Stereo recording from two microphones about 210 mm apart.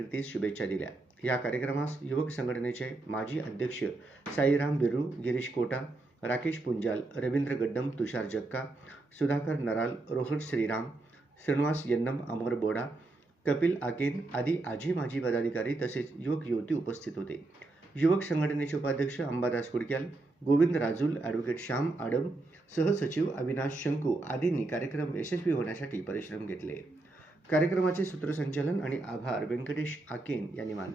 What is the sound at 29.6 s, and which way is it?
Speech, 70° left (ahead or behind).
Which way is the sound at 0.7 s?
5° left (ahead or behind).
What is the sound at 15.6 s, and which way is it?
Speech, 5° left (ahead or behind).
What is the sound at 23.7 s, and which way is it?
Speech, 35° left (ahead or behind).